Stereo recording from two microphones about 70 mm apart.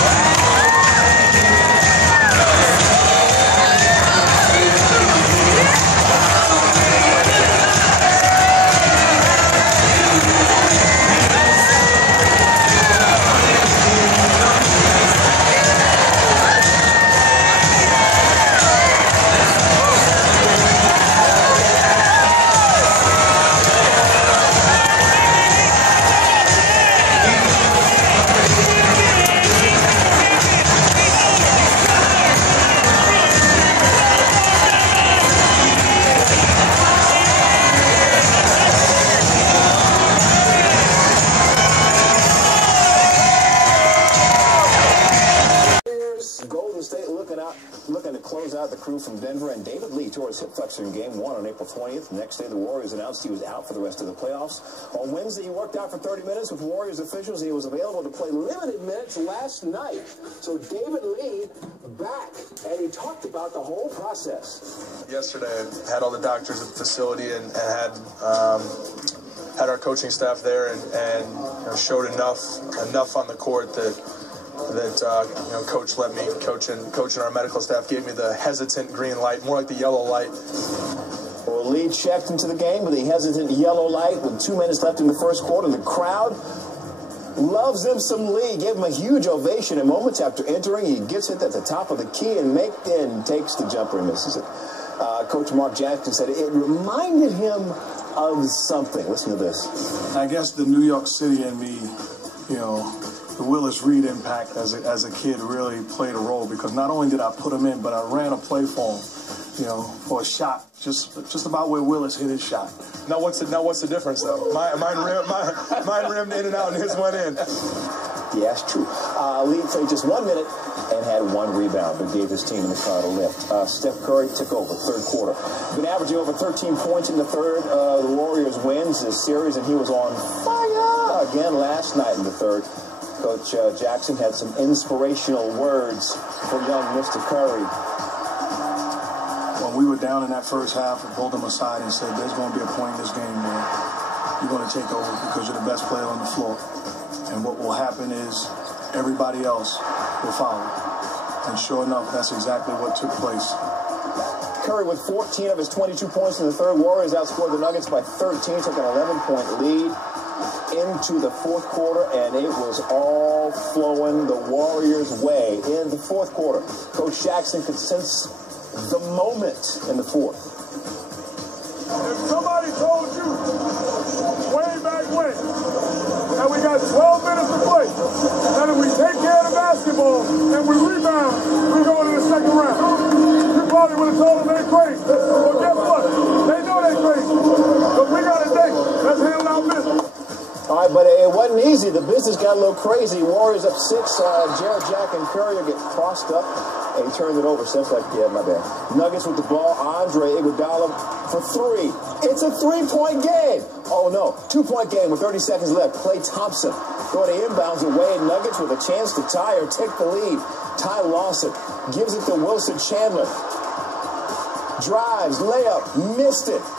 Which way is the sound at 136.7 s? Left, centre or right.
Right.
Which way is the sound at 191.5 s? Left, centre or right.
Right.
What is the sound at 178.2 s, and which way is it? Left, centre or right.
Vehicle, right.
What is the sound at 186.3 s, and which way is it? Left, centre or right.
Vehicle, right.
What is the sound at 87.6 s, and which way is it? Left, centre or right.
Speech, right.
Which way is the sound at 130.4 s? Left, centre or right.
Right.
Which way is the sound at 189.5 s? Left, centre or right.
Right.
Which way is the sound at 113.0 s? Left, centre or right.
Right.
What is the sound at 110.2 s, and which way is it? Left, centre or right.
A man's voice, right.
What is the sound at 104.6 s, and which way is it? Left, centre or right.
Speech, right.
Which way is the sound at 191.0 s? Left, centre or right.
Right.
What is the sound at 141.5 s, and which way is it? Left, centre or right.
Speech, right.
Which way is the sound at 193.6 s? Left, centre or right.
Right.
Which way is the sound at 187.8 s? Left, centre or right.
Centre.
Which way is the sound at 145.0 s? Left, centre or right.
Right.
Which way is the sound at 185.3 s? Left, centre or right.
Right.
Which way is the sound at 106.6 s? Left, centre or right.
Right.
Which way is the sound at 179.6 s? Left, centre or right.
Right.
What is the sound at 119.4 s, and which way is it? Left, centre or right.
A man's voice, right.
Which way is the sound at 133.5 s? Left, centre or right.
Right.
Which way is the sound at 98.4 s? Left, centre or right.
Right.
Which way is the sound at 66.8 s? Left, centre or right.
Right.